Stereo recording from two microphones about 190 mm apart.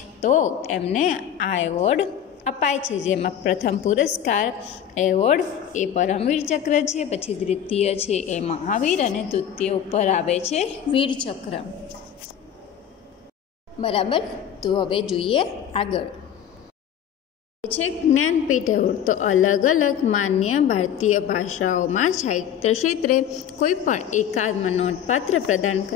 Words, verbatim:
તો એમને આ એવોર્ડ અપાય છે, જેમાં પ્રથમ પુરસ્કાર એવોર્ડ એ પરમવીર ચક્ર છે, પછી દ્વિતીય છે એ મહાવીર અને તૃતીય ઉપર આવે છે વીર ચક્ર. બરાબર. તો હવે જોઈએ આગળ છે જ્ઞાનપીઠ એવોર્ડ. તો અલગ અલગ માન્ય ભારતીય ભાષાઓમાં સાહિત્ય ક્ષેત્રે કોઈ પણ એકાદ નોંધપાત્ર પ્રદાન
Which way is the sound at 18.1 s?
90° left.